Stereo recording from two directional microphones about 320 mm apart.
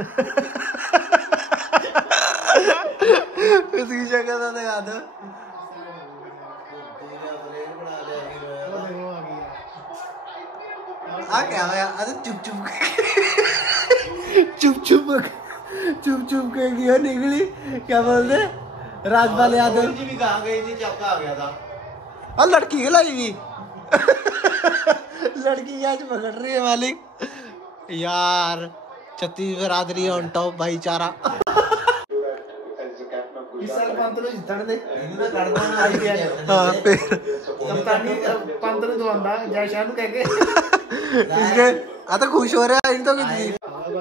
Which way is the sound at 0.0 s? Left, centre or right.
Centre.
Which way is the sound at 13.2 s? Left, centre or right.
Centre.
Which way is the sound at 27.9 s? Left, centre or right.
Centre.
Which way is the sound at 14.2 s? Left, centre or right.
Right.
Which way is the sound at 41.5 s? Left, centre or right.
Centre.